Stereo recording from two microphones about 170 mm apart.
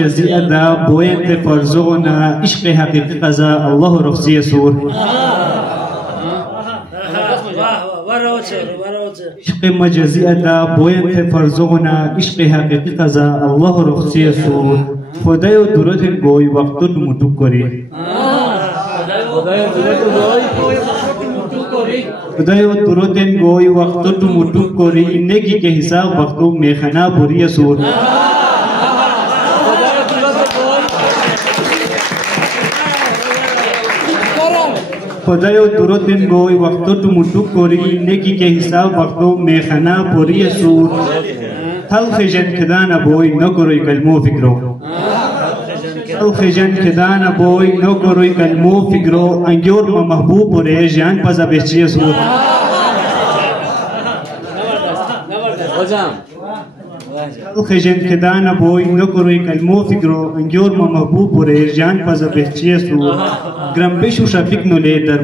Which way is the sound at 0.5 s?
10° left (ahead or behind).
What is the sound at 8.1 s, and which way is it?
Mantra, 60° right (ahead or behind).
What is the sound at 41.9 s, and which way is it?
A man's voice, 5° left (ahead or behind).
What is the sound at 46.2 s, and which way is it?
A man's voice, 5° left (ahead or behind).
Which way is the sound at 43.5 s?
10° left (ahead or behind).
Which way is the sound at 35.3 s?
5° left (ahead or behind).